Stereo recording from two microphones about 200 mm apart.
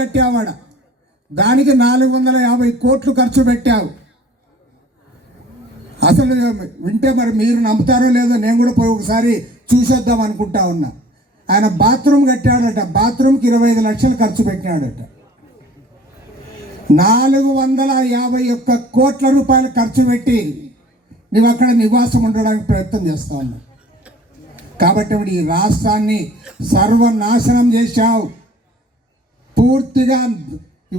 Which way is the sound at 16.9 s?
50° right (ahead or behind).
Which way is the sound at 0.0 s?
60° right (ahead or behind).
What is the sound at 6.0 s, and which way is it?
A man's voice, 60° right (ahead or behind).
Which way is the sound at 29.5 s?
50° right (ahead or behind).